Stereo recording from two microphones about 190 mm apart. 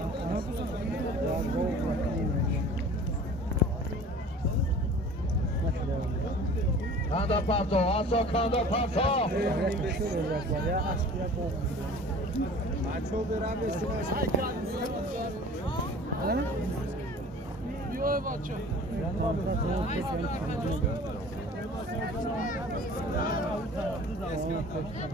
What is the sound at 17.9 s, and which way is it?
Speech, 45° right (ahead or behind).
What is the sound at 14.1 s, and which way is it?
Speech, 50° right (ahead or behind).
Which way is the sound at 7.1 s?
30° left (ahead or behind).